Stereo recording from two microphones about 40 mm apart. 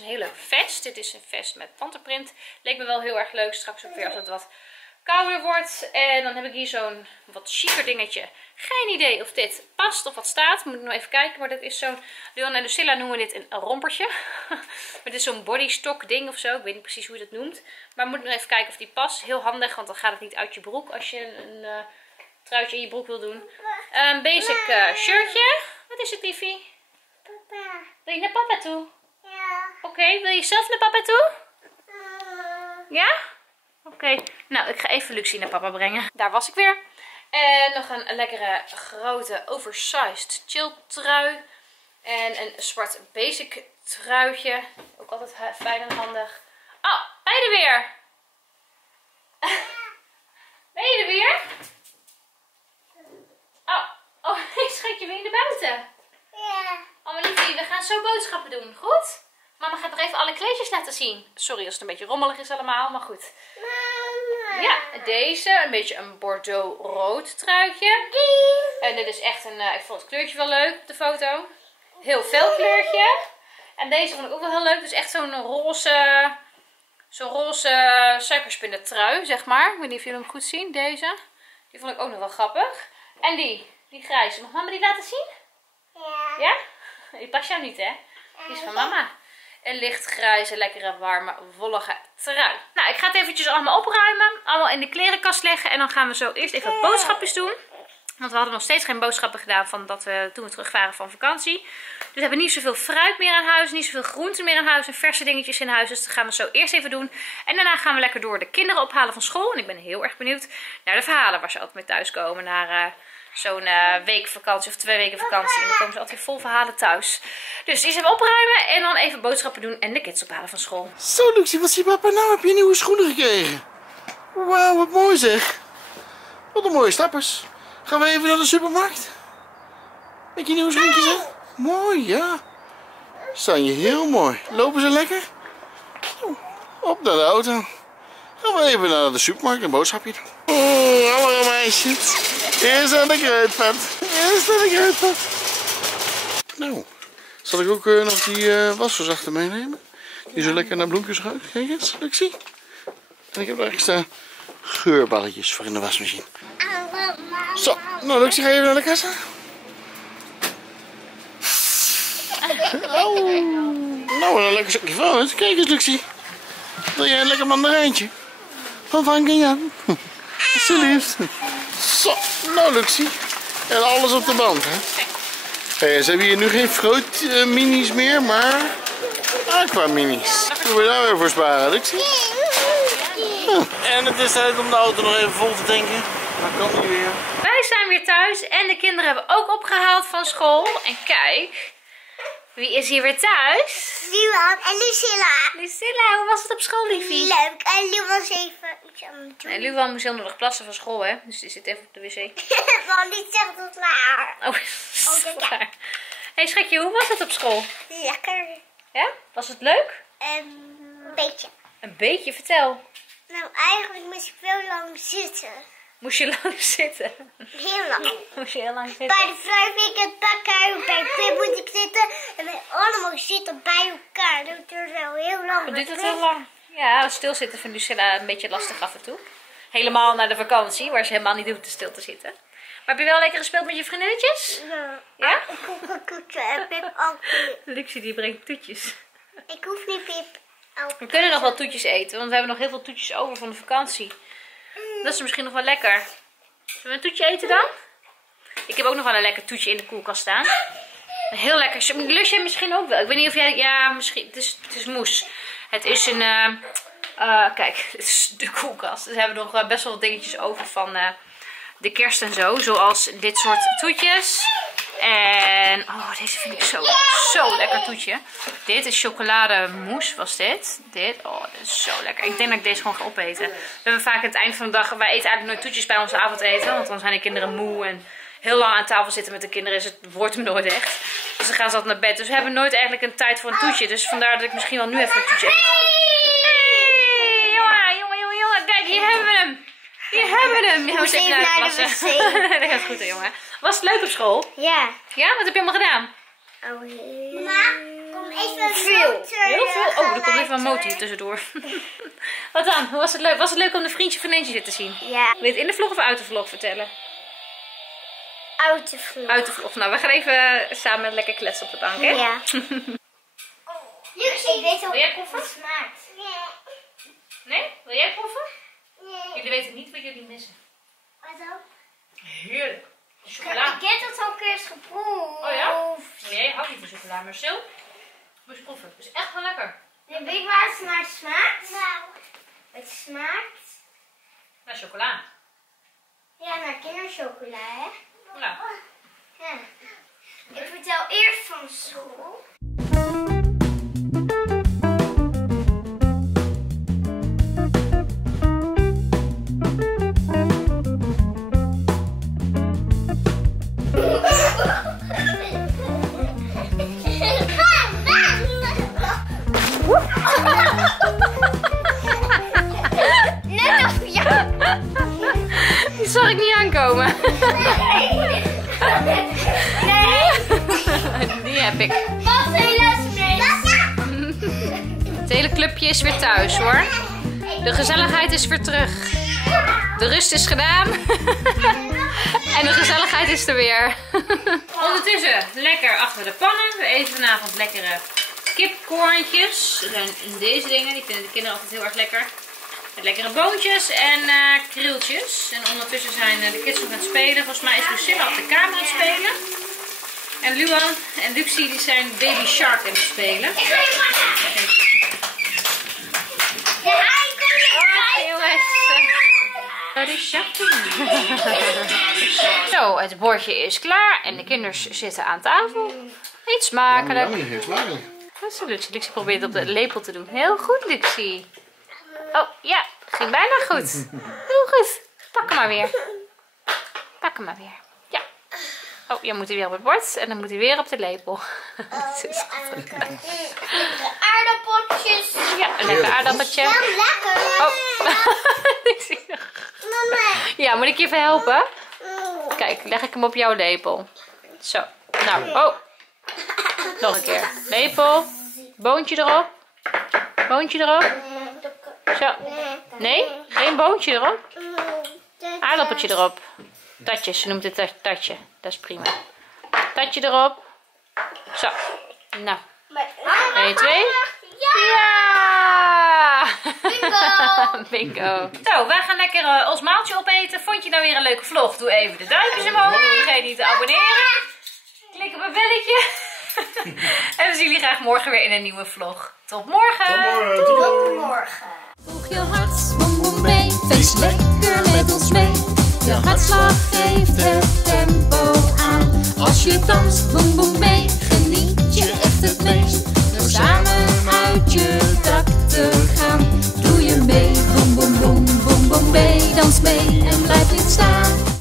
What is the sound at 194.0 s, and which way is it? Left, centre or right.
A child's voice, left.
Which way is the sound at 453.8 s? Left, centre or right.
Right.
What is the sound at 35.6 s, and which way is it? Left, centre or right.
Speech, centre.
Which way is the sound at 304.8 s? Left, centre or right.
Left.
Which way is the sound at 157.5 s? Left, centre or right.
Centre.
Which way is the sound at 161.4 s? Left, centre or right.
Centre.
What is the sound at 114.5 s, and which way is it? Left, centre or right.
A woman's voice, centre.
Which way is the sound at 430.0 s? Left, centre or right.
Centre.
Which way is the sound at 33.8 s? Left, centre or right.
Left.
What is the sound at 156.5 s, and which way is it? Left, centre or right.
Child singing, centre.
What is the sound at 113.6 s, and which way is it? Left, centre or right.
A woman's voice, left.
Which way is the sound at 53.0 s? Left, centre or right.
Centre.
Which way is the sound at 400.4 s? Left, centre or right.
Centre.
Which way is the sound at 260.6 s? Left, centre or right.
Centre.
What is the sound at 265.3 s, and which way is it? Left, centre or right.
A child's voice, left.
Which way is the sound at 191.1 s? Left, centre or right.
Centre.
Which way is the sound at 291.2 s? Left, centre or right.
Left.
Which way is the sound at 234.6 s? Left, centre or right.
Centre.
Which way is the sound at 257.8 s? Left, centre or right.
Centre.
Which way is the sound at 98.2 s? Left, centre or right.
Centre.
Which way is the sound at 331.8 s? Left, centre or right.
Centre.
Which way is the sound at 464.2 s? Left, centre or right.
Right.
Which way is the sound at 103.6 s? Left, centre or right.
Centre.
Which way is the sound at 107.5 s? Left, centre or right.
Left.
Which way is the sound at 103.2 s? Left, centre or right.
Left.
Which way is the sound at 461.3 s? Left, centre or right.
Centre.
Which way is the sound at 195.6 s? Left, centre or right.
Centre.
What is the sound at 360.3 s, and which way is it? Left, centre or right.
Music, centre.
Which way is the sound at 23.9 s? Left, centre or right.
Centre.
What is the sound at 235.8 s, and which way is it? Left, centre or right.
A woman's voice, centre.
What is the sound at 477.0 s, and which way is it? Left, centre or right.
A woman's voice, right.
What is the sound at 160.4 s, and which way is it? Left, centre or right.
Vehicle, right.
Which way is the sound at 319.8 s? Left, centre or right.
Centre.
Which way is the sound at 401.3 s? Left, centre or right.
Left.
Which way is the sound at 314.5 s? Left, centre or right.
Centre.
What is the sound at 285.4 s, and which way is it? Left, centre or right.
A child's voice, left.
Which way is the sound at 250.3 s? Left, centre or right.
Left.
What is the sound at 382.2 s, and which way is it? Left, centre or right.
Speech, centre.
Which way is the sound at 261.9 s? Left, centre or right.
Centre.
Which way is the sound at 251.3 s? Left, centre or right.
Left.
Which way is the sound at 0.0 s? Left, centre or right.
Centre.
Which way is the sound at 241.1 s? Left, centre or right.
Centre.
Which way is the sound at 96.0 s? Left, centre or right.
Centre.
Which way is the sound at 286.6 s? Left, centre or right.
Left.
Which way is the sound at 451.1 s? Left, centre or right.
Centre.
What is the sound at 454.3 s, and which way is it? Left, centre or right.
A woman's voice, centre.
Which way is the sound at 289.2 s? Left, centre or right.
Centre.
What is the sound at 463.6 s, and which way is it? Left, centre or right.
Speech, centre.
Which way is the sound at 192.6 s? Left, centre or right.
Centre.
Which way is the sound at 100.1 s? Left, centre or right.
Centre.